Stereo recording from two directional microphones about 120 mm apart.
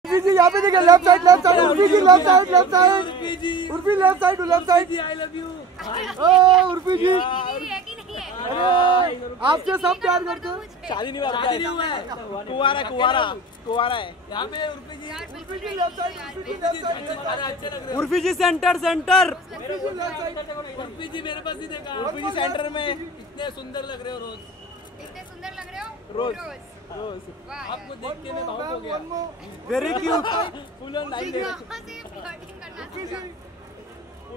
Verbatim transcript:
जी यहाँ पे देखिए left side left side Urfi ji left side left side Urfi left side left side I love you Urfi जी। अरे आपसे सब प्यार करते हो। शादी नहीं हुआ है, कुंवारा कुंवारा कुंवारा है यहाँ पे। उर्फी जी उर्फी जी लेफ्ट साइड उर्फी जी लेफ्ट साइड उर्फी जी सेंटर सेंटर उर्फी जी मेरे पास ही देखा। उर्फी जी सेंटर में इतने सुंदर लग रहे हो रोज, इतने सुंदर लग रहे हो रोज रोज आपको देख के मैं भावुक हो गया। Very cute full on line दे रहे हैं।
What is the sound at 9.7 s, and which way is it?
Speech, 5° right (ahead or behind).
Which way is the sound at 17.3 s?
35° left (ahead or behind).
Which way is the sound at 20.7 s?
40° left (ahead or behind).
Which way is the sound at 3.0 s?
40° left (ahead or behind).